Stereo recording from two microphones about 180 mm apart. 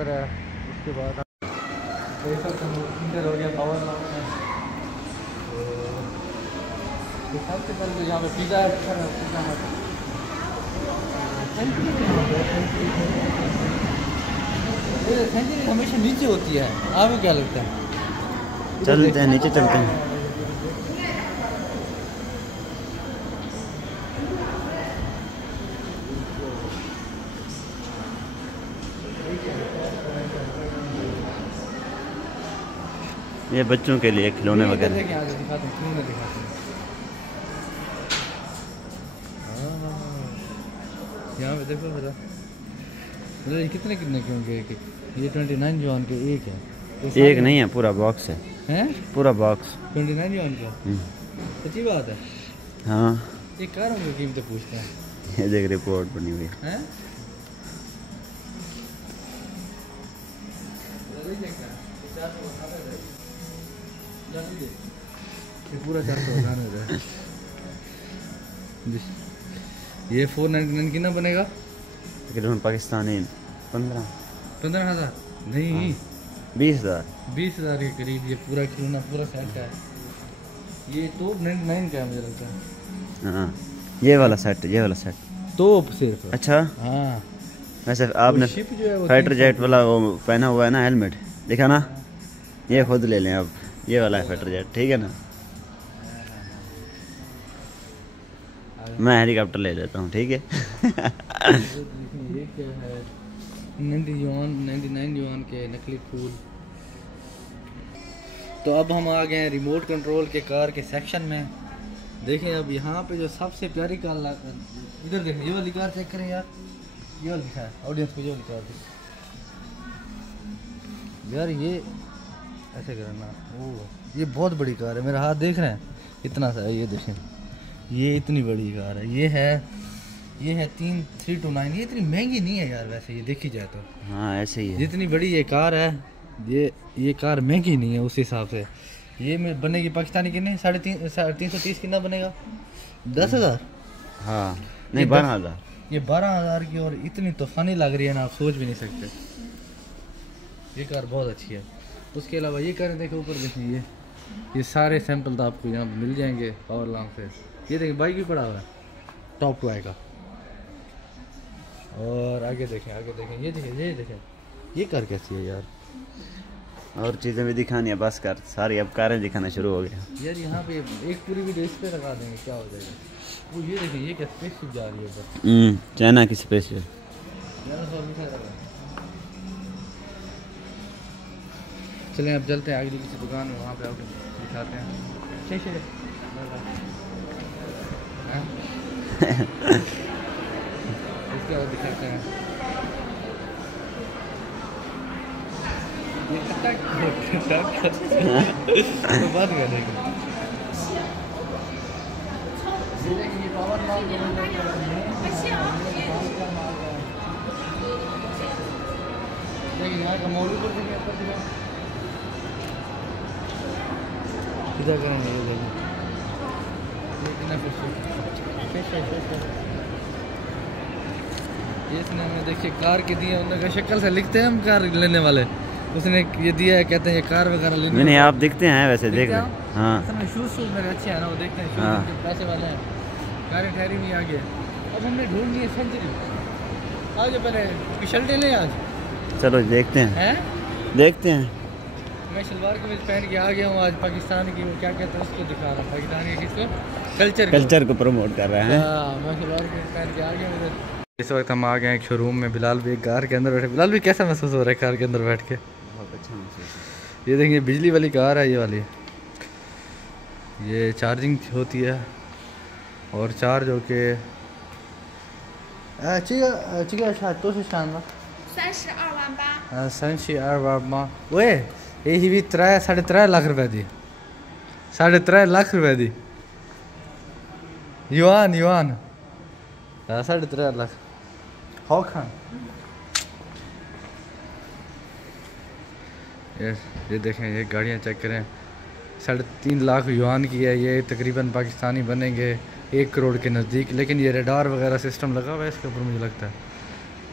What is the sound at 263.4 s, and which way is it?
Speech, 10° right (ahead or behind).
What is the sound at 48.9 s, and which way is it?
Speech, 5° right (ahead or behind).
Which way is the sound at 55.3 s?
15° right (ahead or behind).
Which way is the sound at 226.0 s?
55° right (ahead or behind).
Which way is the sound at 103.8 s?
55° left (ahead or behind).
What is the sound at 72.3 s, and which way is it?
Speech, 20° right (ahead or behind).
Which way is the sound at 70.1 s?
60° right (ahead or behind).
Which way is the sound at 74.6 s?
75° right (ahead or behind).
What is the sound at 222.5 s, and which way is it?
Speech, 60° right (ahead or behind).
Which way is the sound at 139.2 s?
50° right (ahead or behind).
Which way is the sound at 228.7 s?
10° right (ahead or behind).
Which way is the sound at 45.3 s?
45° left (ahead or behind).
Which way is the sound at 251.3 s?
10° right (ahead or behind).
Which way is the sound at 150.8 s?
55° left (ahead or behind).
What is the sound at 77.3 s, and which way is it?
Speech, 80° right.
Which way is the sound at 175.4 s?
30° right (ahead or behind).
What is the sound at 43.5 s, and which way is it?
Speech, 60° left (ahead or behind).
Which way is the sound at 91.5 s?
10° right (ahead or behind).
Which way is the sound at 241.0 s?
30° right (ahead or behind).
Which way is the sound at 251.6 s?
10° right (ahead or behind).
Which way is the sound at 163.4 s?
45° left (ahead or behind).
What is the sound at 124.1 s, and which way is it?
Speech, 20° right (ahead or behind).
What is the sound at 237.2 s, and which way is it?
Speech, 90° right.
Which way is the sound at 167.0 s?
20° right (ahead or behind).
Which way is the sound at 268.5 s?
70° right (ahead or behind).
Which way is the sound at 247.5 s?
45° right (ahead or behind).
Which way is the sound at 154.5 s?
75° left (ahead or behind).